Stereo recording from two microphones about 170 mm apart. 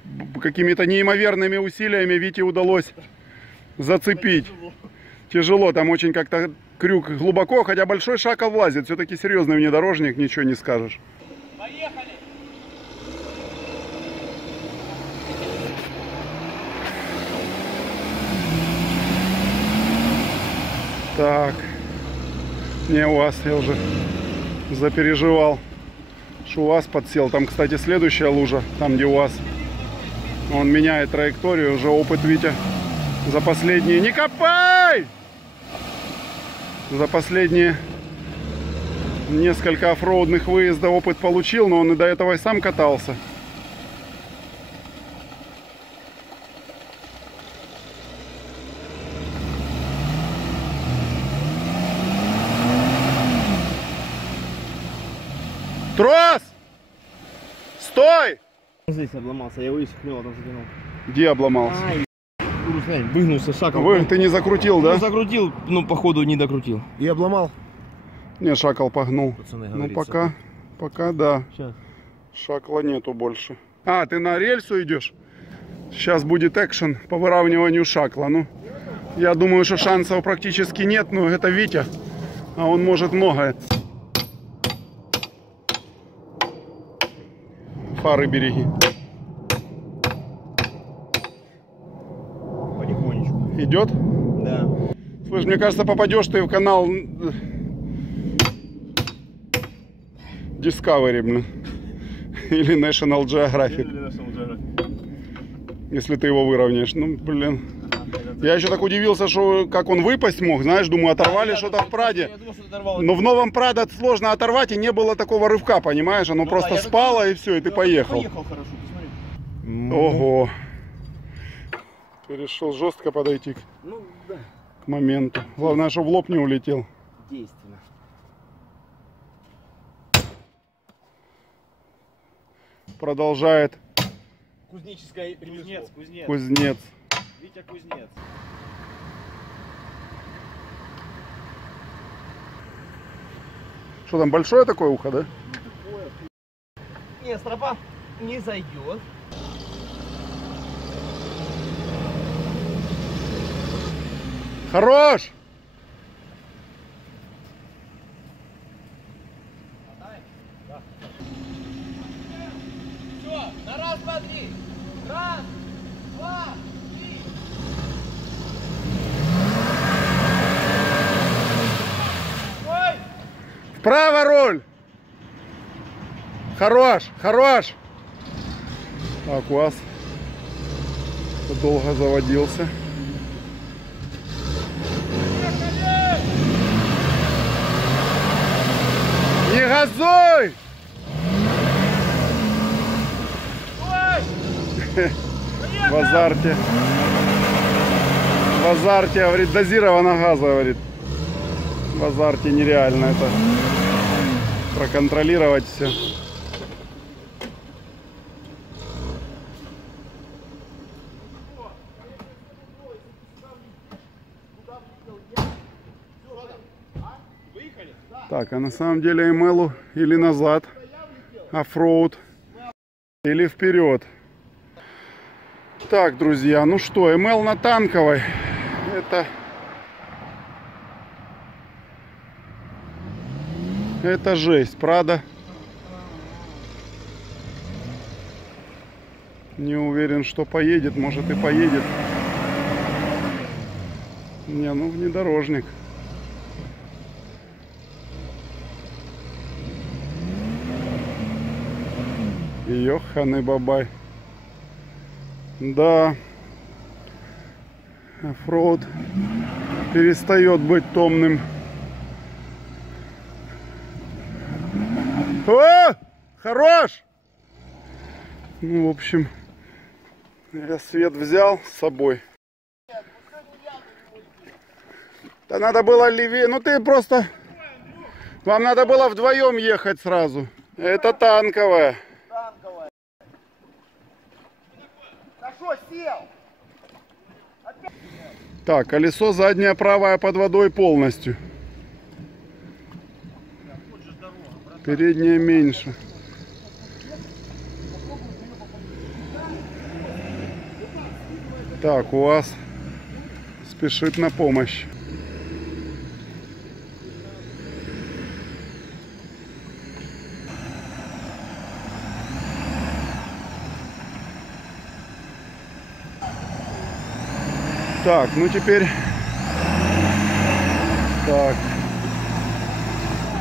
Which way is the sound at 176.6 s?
5° left (ahead or behind).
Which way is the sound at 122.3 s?
5° right (ahead or behind).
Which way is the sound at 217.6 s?
35° right (ahead or behind).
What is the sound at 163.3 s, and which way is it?
Speech, 35° right (ahead or behind).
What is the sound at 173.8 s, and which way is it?
Speech, 10° left (ahead or behind).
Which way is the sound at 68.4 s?
20° left (ahead or behind).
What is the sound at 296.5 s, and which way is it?
Vehicle, 60° right (ahead or behind).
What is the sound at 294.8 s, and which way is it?
Speech, centre (ahead or behind).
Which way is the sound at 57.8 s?
5° left (ahead or behind).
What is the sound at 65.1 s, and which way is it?
Speech, 40° left (ahead or behind).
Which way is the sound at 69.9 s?
15° left (ahead or behind).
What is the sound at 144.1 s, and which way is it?
Speech, 5° left (ahead or behind).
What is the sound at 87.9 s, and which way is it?
Speech, 5° left (ahead or behind).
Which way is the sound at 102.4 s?
10° left (ahead or behind).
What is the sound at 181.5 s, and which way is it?
Speech, 5° right (ahead or behind).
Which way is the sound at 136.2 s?
5° left (ahead or behind).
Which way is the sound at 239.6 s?
5° left (ahead or behind).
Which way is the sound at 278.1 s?
5° right (ahead or behind).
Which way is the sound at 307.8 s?
65° right (ahead or behind).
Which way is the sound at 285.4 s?
10° left (ahead or behind).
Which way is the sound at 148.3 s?
5° left (ahead or behind).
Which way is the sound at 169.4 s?
20° left (ahead or behind).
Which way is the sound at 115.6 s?
10° left (ahead or behind).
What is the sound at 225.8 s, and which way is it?
Speech, 5° left (ahead or behind).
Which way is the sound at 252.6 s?
10° left (ahead or behind).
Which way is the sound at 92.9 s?
10° left (ahead or behind).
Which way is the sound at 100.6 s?
10° left (ahead or behind).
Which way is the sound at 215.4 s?
20° right (ahead or behind).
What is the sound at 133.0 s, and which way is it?
Speech, 5° left (ahead or behind).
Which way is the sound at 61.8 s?
75° left (ahead or behind).